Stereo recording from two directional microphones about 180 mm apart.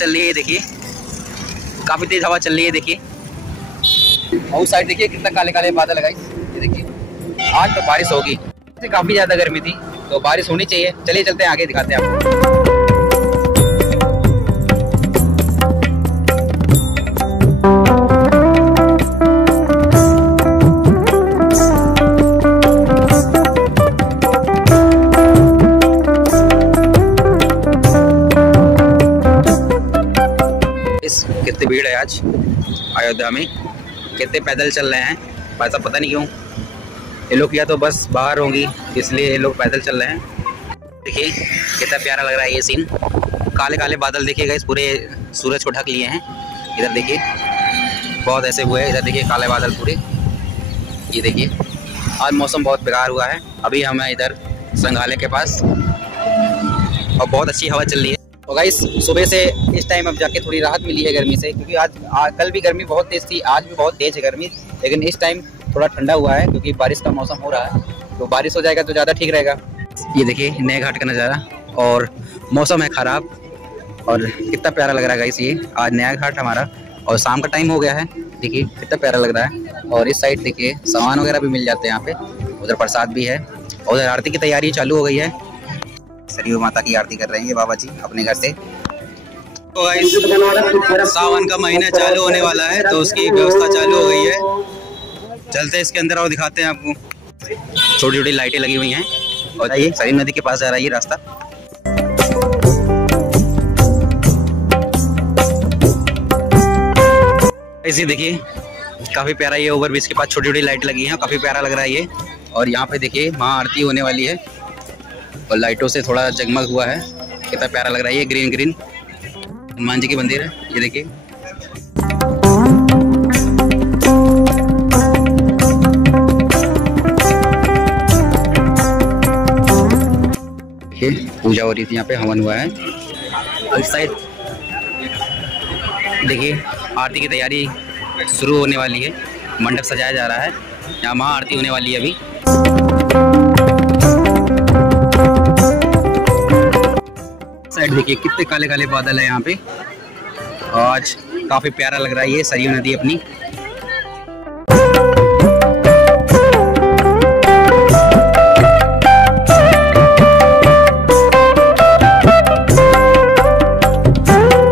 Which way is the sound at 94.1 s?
5° right (ahead or behind).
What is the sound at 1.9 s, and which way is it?
Speech, 5° right (ahead or behind).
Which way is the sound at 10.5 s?
Centre (ahead or behind).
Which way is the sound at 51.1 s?
5° left (ahead or behind).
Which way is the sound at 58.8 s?
30° right (ahead or behind).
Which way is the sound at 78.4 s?
5° left (ahead or behind).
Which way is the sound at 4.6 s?
Centre (ahead or behind).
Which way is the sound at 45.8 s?
10° right (ahead or behind).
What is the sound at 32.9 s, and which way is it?
Speech, 5° right (ahead or behind).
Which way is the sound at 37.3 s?
10° right (ahead or behind).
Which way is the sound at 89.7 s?
5° right (ahead or behind).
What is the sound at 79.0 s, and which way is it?
A man's voice, 10° right (ahead or behind).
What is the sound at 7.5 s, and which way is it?
Speech, 10° right (ahead or behind).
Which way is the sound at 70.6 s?
5° right (ahead or behind).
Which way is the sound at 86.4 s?
15° left (ahead or behind).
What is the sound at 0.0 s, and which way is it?
Speech, 10° right (ahead or behind).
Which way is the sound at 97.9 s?
Centre (ahead or behind).